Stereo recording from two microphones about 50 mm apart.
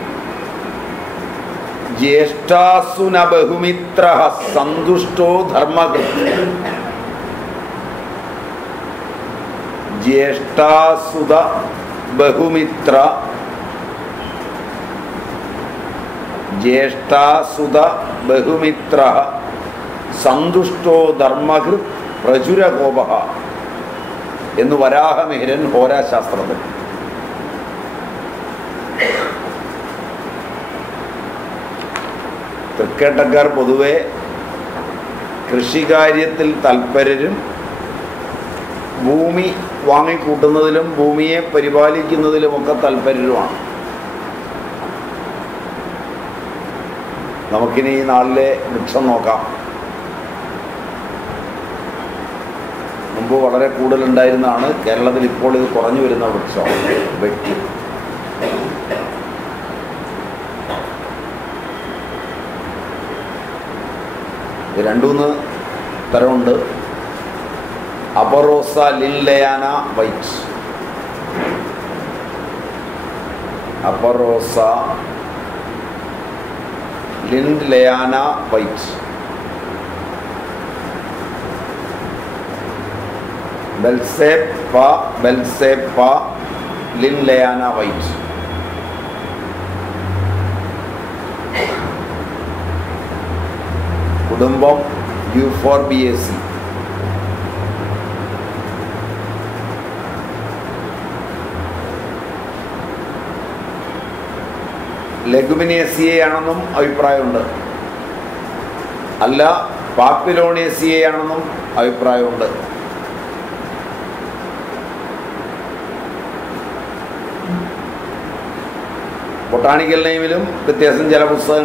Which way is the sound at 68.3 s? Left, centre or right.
Right.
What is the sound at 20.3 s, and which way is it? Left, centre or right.
A man's voice, right.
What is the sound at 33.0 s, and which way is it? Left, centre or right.
A man's voice, right.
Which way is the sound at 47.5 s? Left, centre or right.
Right.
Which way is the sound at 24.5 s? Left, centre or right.
Right.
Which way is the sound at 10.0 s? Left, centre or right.
Right.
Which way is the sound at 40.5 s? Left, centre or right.
Right.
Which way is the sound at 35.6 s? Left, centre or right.
Centre.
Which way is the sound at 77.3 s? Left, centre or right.
Right.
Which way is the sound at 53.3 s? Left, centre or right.
Right.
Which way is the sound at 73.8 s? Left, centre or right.
Right.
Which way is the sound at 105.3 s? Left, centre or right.
Right.